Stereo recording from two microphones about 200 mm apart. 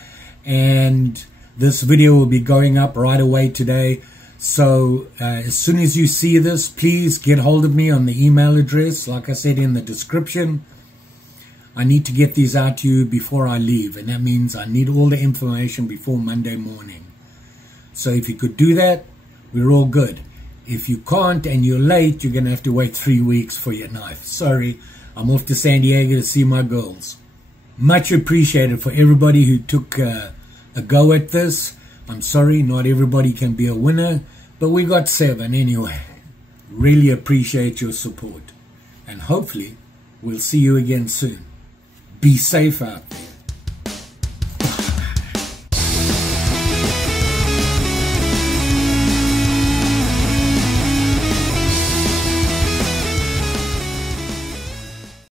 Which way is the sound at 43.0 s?
Centre (ahead or behind).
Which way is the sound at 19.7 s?
15° left (ahead or behind).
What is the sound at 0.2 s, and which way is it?
Speech, 10° left (ahead or behind).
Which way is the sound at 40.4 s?
10° left (ahead or behind).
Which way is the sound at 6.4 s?
15° left (ahead or behind).